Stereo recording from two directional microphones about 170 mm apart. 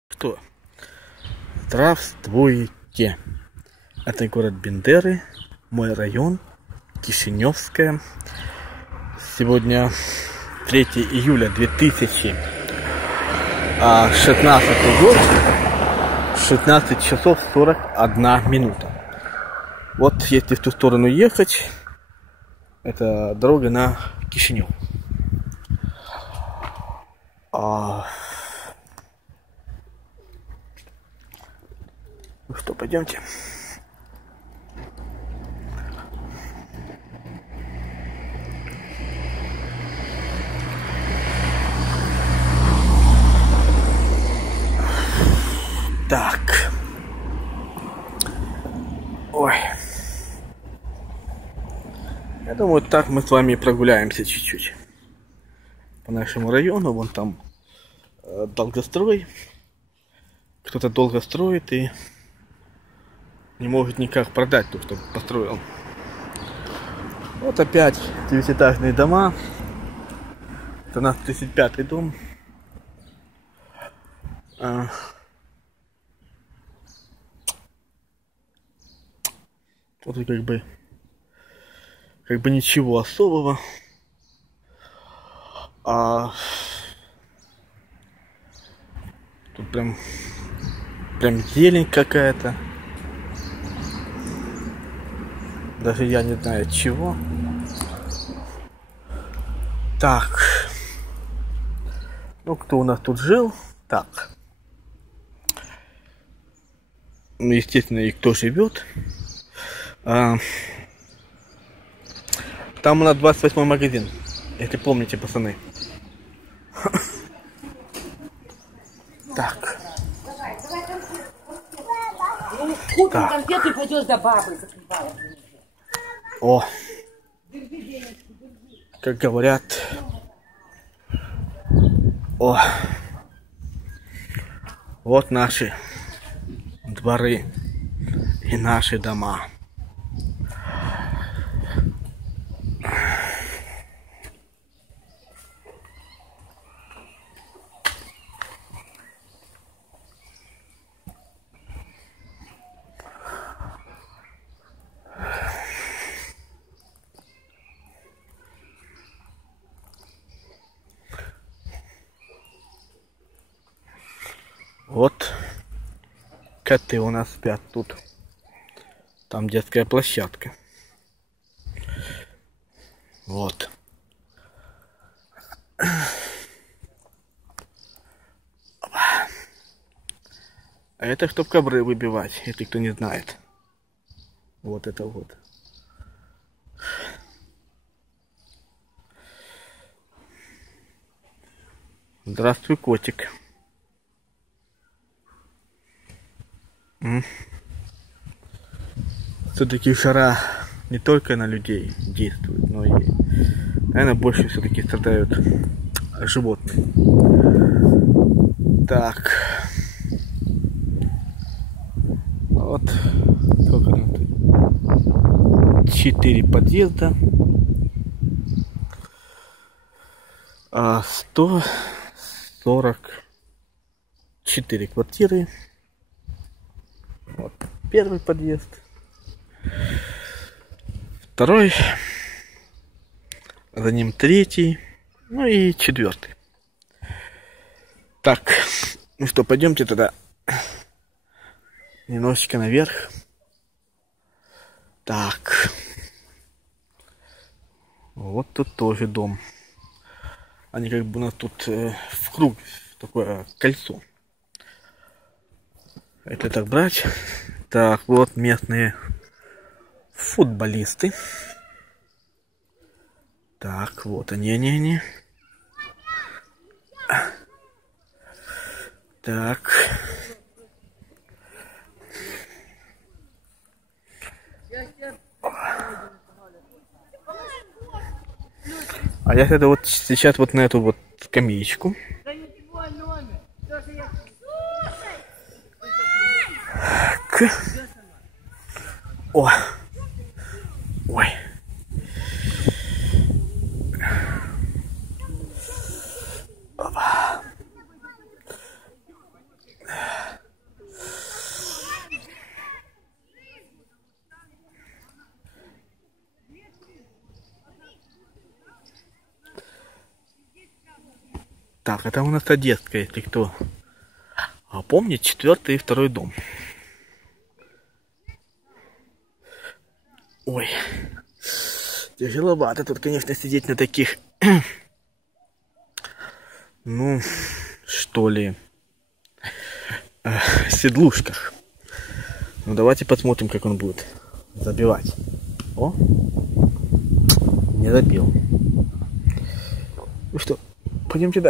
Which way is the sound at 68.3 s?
20° right (ahead or behind).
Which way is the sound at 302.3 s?
15° left (ahead or behind).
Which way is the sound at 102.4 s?
Centre (ahead or behind).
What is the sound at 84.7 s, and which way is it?
Gasp, centre (ahead or behind).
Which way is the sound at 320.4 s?
Centre (ahead or behind).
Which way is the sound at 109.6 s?
Centre (ahead or behind).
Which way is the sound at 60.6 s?
Centre (ahead or behind).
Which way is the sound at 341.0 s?
10° left (ahead or behind).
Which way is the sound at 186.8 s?
10° right (ahead or behind).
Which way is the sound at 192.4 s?
10° right (ahead or behind).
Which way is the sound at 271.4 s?
10° left (ahead or behind).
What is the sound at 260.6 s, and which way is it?
Speech, 10° left (ahead or behind).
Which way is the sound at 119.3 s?
20° right (ahead or behind).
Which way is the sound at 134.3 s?
10° left (ahead or behind).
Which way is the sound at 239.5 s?
35° right (ahead or behind).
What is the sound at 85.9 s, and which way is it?
Speech, centre (ahead or behind).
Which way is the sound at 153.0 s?
10° left (ahead or behind).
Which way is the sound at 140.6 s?
15° left (ahead or behind).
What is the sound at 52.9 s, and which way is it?
Speech, centre (ahead or behind).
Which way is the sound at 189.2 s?
Centre (ahead or behind).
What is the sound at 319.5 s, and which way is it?
Gasp, 10° right (ahead or behind).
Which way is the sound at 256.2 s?
5° left (ahead or behind).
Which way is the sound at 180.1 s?
10° right (ahead or behind).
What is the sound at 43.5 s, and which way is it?
Vehicle, 45° left (ahead or behind).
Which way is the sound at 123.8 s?
50° left (ahead or behind).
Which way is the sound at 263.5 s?
Centre (ahead or behind).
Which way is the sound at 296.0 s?
20° left (ahead or behind).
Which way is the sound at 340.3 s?
Centre (ahead or behind).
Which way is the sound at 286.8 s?
15° right (ahead or behind).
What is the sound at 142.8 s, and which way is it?
Wheeze, 10° left (ahead or behind).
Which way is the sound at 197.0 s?
Centre (ahead or behind).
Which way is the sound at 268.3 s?
15° left (ahead or behind).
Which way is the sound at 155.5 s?
Centre (ahead or behind).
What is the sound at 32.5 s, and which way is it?
Speech, 10° right (ahead or behind).